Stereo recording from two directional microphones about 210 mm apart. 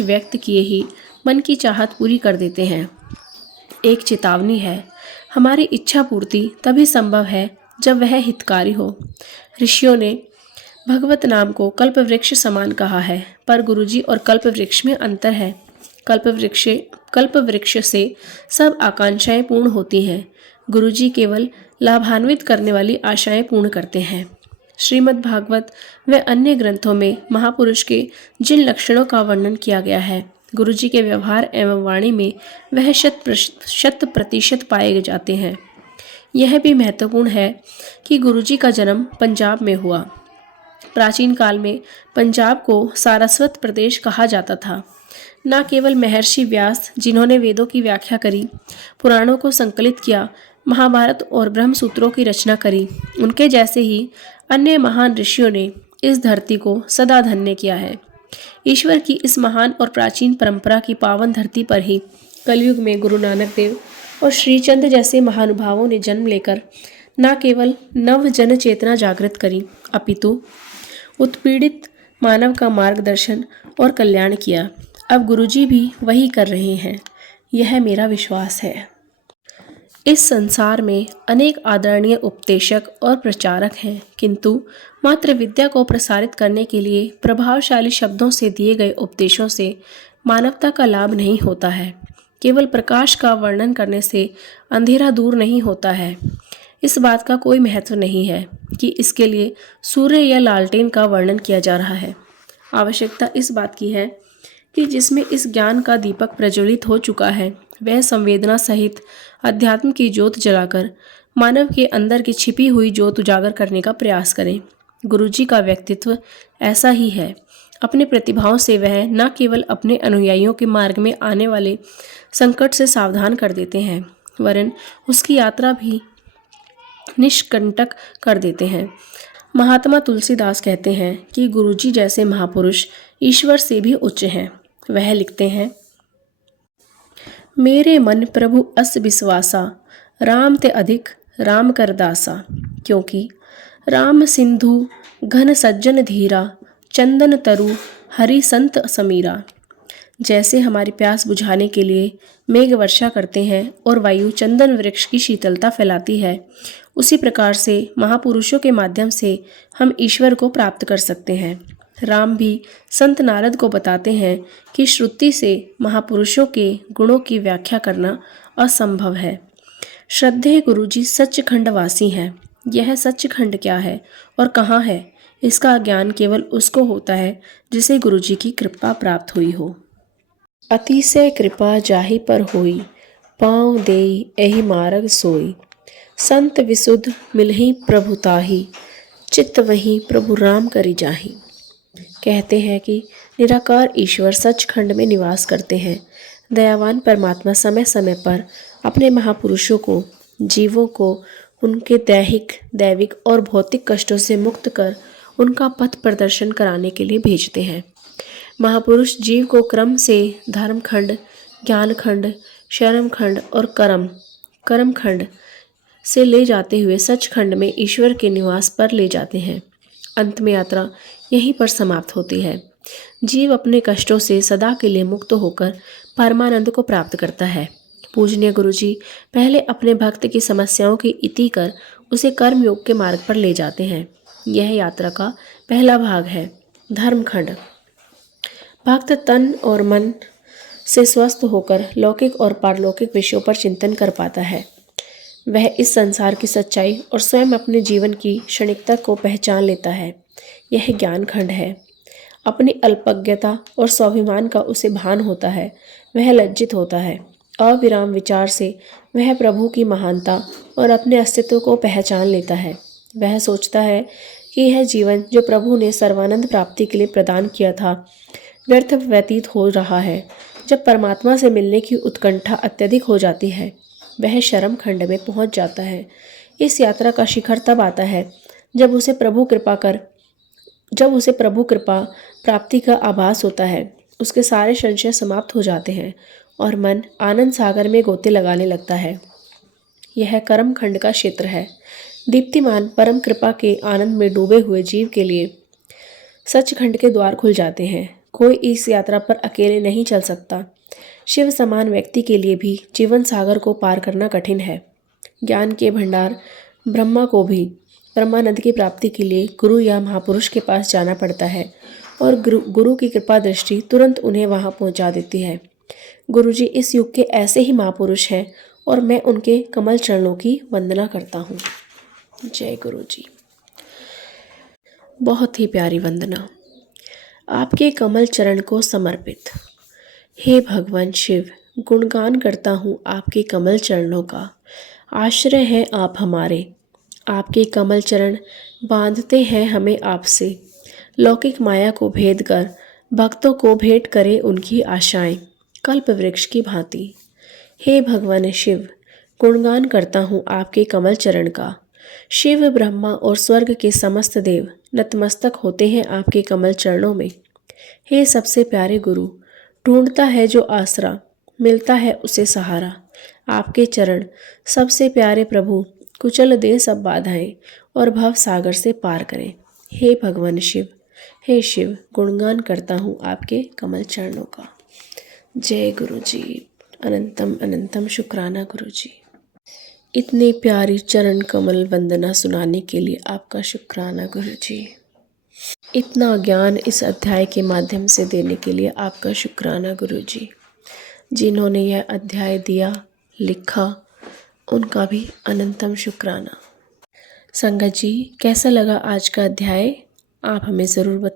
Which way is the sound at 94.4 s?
50° right (ahead or behind).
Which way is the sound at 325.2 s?
45° right (ahead or behind).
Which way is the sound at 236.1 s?
40° right (ahead or behind).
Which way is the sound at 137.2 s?
50° right (ahead or behind).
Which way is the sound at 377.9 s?
35° right (ahead or behind).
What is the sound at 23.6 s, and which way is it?
Speech, 45° right (ahead or behind).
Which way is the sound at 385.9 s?
40° right (ahead or behind).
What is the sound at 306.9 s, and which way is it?
Speech, 40° right (ahead or behind).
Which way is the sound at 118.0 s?
50° right (ahead or behind).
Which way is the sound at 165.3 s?
45° right (ahead or behind).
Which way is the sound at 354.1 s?
40° right (ahead or behind).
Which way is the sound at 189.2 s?
45° right (ahead or behind).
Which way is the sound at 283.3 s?
40° right (ahead or behind).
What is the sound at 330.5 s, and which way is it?
Speech, 40° right (ahead or behind).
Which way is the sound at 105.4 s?
45° right (ahead or behind).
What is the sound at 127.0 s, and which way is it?
A woman's voice, 50° right (ahead or behind).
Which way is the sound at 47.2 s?
45° right (ahead or behind).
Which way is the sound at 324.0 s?
40° right (ahead or behind).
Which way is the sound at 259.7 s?
35° right (ahead or behind).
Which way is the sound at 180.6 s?
40° right (ahead or behind).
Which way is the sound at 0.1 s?
40° right (ahead or behind).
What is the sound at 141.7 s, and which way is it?
Speech, 45° right (ahead or behind).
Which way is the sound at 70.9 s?
45° right (ahead or behind).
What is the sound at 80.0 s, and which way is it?
A woman's voice, 45° right (ahead or behind).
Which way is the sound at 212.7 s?
40° right (ahead or behind).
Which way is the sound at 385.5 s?
30° right (ahead or behind).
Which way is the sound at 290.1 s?
40° right (ahead or behind).